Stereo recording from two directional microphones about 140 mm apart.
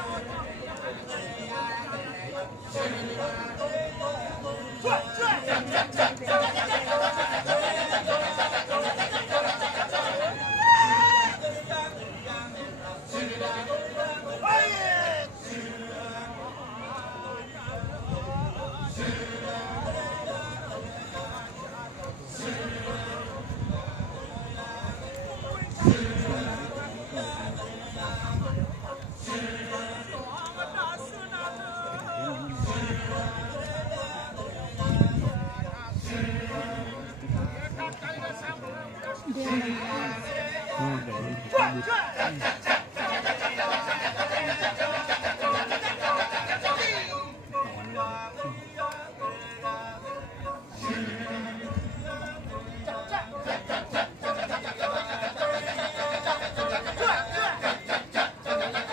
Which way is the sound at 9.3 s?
20° right (ahead or behind).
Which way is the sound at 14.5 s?
25° right (ahead or behind).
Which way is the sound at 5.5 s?
25° right (ahead or behind).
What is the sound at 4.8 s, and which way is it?
Music, 25° right (ahead or behind).